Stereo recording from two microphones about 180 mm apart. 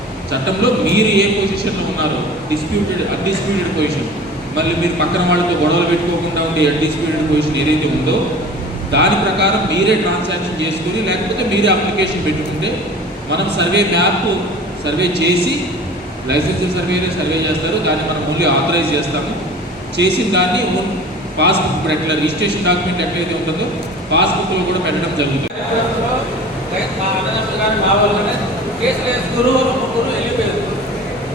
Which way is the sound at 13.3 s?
75° right (ahead or behind).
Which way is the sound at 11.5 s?
85° right.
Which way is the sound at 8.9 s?
75° right (ahead or behind).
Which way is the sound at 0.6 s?
65° right (ahead or behind).